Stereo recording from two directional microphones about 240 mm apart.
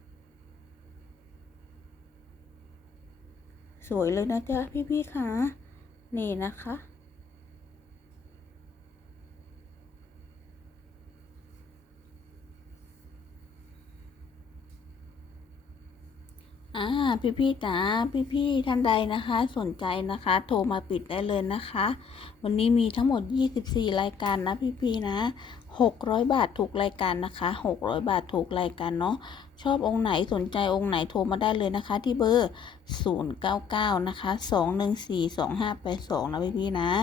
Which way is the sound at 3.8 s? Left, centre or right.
Centre.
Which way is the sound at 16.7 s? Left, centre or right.
Centre.